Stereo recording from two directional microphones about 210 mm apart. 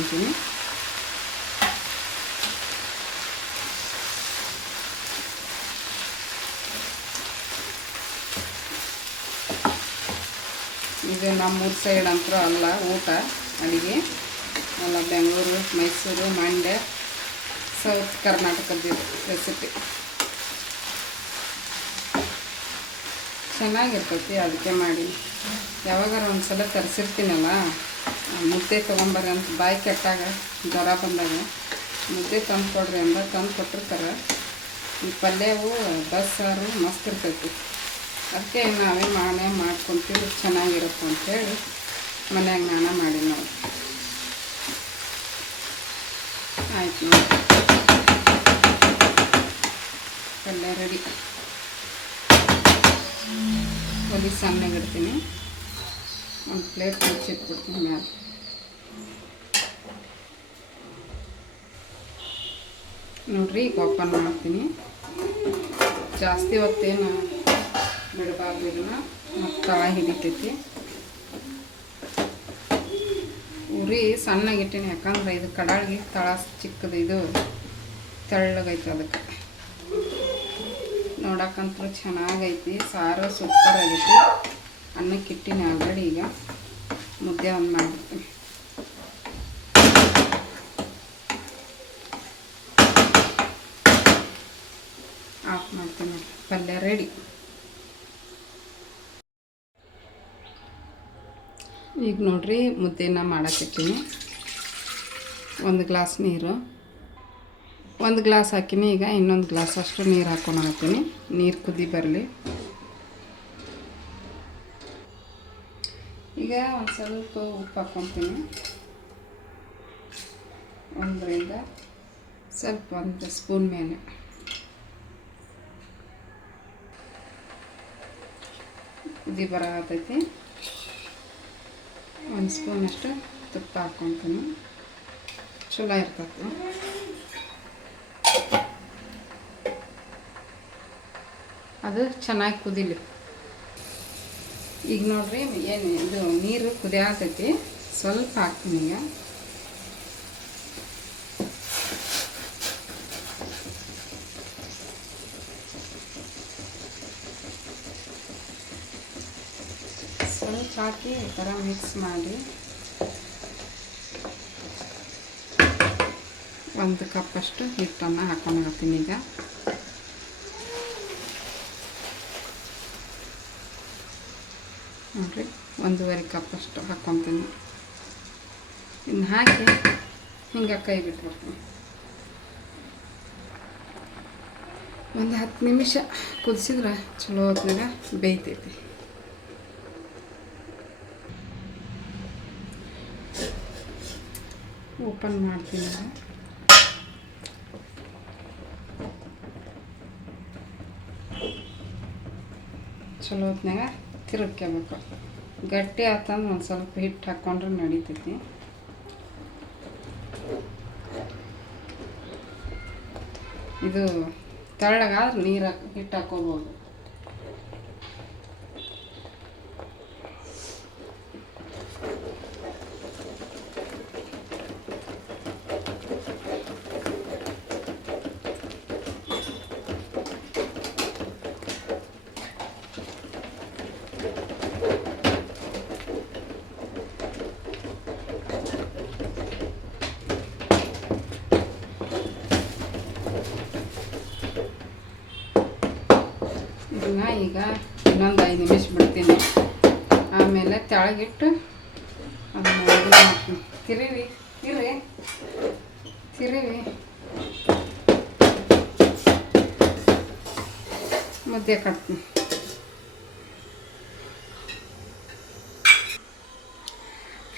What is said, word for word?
için. ಇದು ನಮ್ಮೂರು ಸೈಡ್ ಅಂತೂ ಅಲ್ಲ ಊಟ ಅಡುಗೆ ಎಲ್ಲ ಬೆಂಗಳೂರು ಮೈಸೂರು ಮಂಡ್ಯ ಸೌತ್ ಕರ್ನಾಟಕದ ರೆಸಿಪಿ ಚೆನ್ನಾಗಿರ್ತೈತಿ. ಅದಕ್ಕೆ ಮಾಡಿ ಯಾವಾಗಾರ ಒಂದು ಸಲ ತರಿಸಿರ್ತೀನಲ್ಲ ಮುದ್ದೆ ತೊಗೊಂಬರ್ರಿ ಅಂತ ಬಾಯಿ ಕೆಟ್ಟಾಗ ಜ್ವರ ಬಂದಾಗ ಮುದ್ದೆ ತಂದು ಕೊಡ್ರಿ ಅಂದ ತಂದು ಕೊಟ್ಟಿರ್ತಾರೆ. ಈ ಪಲ್ಯವು ಬಸ್ಸಾರು ಮಸ್ತ್ ಇರ್ತೈತಿ. ಅದಕ್ಕೆ ನಾವೇ ಮಾಡೇ ಮಾಡ್ಕೊತೀವಿ ಚೆನ್ನಾಗಿರುತ್ತೆ ಅಂಥೇಳಿ ಮನ್ಯಾಗ ನಾನೇ ಮಾಡಿ ನಾವು ಆಯ್ತು ನೋಡಿ ಪಲ್ಯ ರೆಡಿ. ಒಲಿ ಸಣ್ಣಗೆ ಇಡ್ತೀನಿ. ಒಂದು ಪ್ಲೇಟ್ ಮುಚ್ಚಿಟ್ಬಿಡ್ತೀನಿ ಮ್ಯಾಲೆ. ನೋಡ್ರಿ ಈಗ ಓಪನ್ ಮಾಡ್ತೀನಿ. ಜಾಸ್ತಿ ಹೊತ್ತೇನು ಬಿಡಬಾರ್ದು ಇದನ್ನು, ಮತ್ತು ತಳ ಹಿಡಿತೈತಿ. ಉರಿ ಸಣ್ಣಗಿಟ್ಟಿನಿ ಯಾಕಂದ್ರೆ ಇದು ಕಡಾಳಿಗೆ ತಳ ಚಿಕ್ಕದು, ಇದು ತೆಳ್ಳಗೈತೆ. ಅದಕ್ಕೆ ನೋಡಕ್ಕಂತೂ ಚೆನ್ನಾಗೈತಿ. ಸಾರು ಸೂಪರ್ ಆಗೈತಿ. ಅನ್ನಕ್ಕೆ ಇಟ್ಟಿನಿ ಆಲ್ರೆಡಿ. ಈಗ ಮುದ್ದೆ ಒಂದು ಮಾಡ್ಬಿಡ್ತೀನಿ. ಆಫ್ ಮಾಡ್ತೀನಿ. ಪಲ್ಯ ರೆಡಿ. ಈಗ ನೋಡ್ರಿ ಮುದ್ದೆನ ಮಾಡಕ್ಕಿಟ್ಟಿನಿ. ಒಂದು ಗ್ಲಾಸ್ ನೀರು, ಒಂದು ಗ್ಲಾಸ್ ಹಾಕಿನಿ. ಈಗ ಇನ್ನೊಂದು ಗ್ಲಾಸ್ ಅಷ್ಟು ನೀರು ಹಾಕ್ಕೊಂಡ್ತೀನಿ. ನೀರು ಕುದಿ ಬರಲಿ. ಈಗ ಒಂದು ಸ್ವಲ್ಪ ಉಪ್ಪು ಹಾಕ್ಕೊತೀನಿ. ಒಂದರಿಂದ ಸ್ವಲ್ಪ ಒಂದು ಸ್ಪೂನ್ ಮೇಲೆ. ಕುದಿ ಬರತೈತಿ. ಒಂದು ಸ್ಪೂನಷ್ಟು ತುಪ್ಪ ಹಾಕ್ಕೊತೀನಿ. ಚಲೋ ಇರ್ತೈತಿ. ಅದು ಚೆನ್ನಾಗಿ ಕುದಿಲಿ. ಈಗ ನೋಡ್ರಿ ಏನು ಇದು ನೀರು ಕುದಿಯಾತೈತಿ. ಸ್ವಲ್ಪ ಹಾಕ್ತೀನಿ. ಈಗ ಸ್ವಲ್ಪ ಹಾಕಿ ಈ ಥರ ಮಿಕ್ಸ್ ಮಾಡಿ ಒಂದು ಕಪ್ಪಷ್ಟು ಹಿಟ್ಟನ್ನು ಹಾಕ್ಕೊಂಡ್ತೀನಿ. ಈಗ ನೋಡಿರಿ ಒಂದೂವರೆ ಕಪ್ಪಷ್ಟು ಹಾಕ್ಕೊತೀನಿ. ಇನ್ನು ಹಾಕಿ ಹಿಂಗೆ ಕೈ ಬಿಟ್ಬಿಡ್ತೀನಿ. ಒಂದು ಹತ್ತು ನಿಮಿಷ ಕುದಿಸಿದ್ರೆ ಚಲೋ ಹೊತ್ನಾಗ ಬೇಯ್ತೈತಿ. ಓಪನ್ ಮಾಡ್ತೀನಿ. ಚಲೋ ಹೊತ್ನಾಗ ತಿರುಗ್ಕೋಬೇಕು. ಗಟ್ಟಿ ಆತಂದ್ರೆ ಒಂದು ಸ್ವಲ್ಪ ಹಿಟ್ಟು ಹಾಕ್ಕೊಂಡ್ರೆ ನಡೀತೈತಿ. ಇದು ತೆಳ್ಳಗಾದ್ರೆ ನೀರು ಹಾಕಿ ಹಿಟ್ಟು ಹಾಕ್ಕೋಬೋದು. ಈಗ ಇನ್ನೊಂದು ಐದು ನಿಮಿಷ ಬಿಡ್ತೀನಿ. ಆಮೇಲೆ ತೆಳಗಿಟ್ಟು ಅದನ್ನು ಮಾಡ್ತೀನಿ. ತಿರುವಿ ತಿರುವಿ ತಿರುವಿ ಮುದ್ದೆ ಕಟ್ತೀನಿ.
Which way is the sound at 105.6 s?
35° left (ahead or behind).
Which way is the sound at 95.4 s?
55° left (ahead or behind).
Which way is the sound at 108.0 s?
35° left (ahead or behind).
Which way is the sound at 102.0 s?
30° left (ahead or behind).